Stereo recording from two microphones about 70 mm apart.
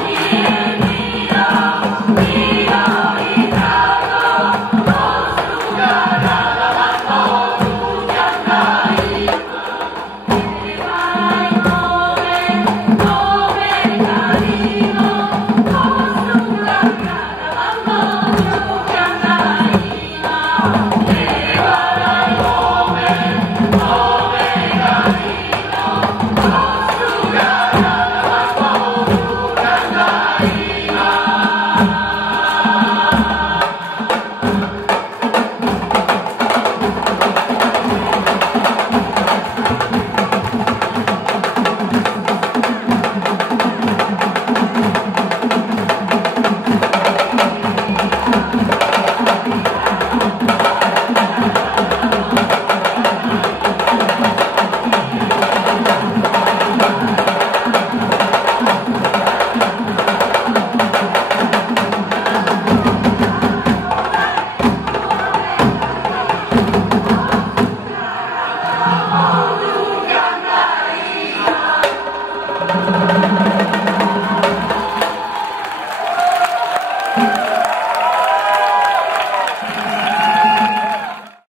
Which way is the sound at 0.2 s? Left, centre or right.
Right.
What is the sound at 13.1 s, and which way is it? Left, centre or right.
Music, right.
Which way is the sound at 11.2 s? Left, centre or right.
Right.